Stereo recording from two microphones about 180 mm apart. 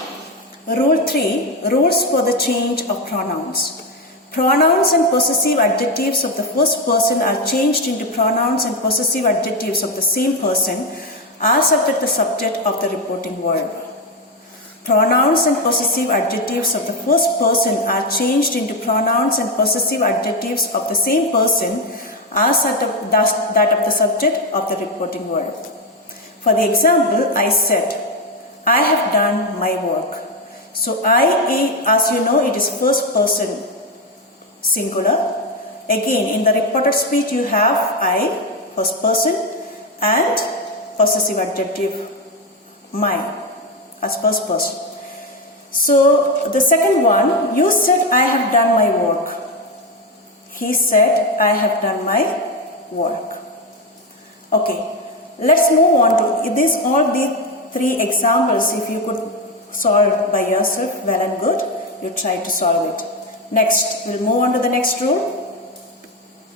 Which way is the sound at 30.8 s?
55° left (ahead or behind).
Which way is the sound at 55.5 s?
55° left (ahead or behind).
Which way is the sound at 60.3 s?
50° left (ahead or behind).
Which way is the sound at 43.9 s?
55° left (ahead or behind).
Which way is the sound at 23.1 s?
55° left (ahead or behind).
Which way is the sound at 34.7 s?
55° left (ahead or behind).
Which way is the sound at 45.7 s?
50° left (ahead or behind).